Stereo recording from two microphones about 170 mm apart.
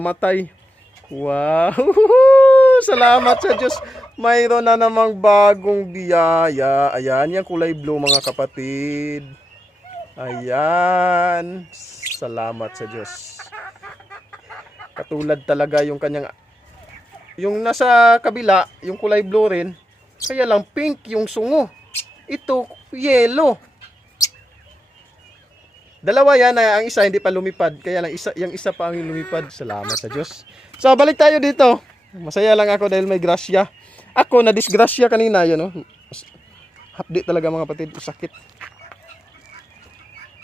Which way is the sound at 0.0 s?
10° left (ahead or behind).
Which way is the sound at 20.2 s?
5° right (ahead or behind).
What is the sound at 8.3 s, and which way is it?
Mantra, 15° right (ahead or behind).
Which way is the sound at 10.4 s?
10° right (ahead or behind).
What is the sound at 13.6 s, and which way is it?
Chicken, 5° left (ahead or behind).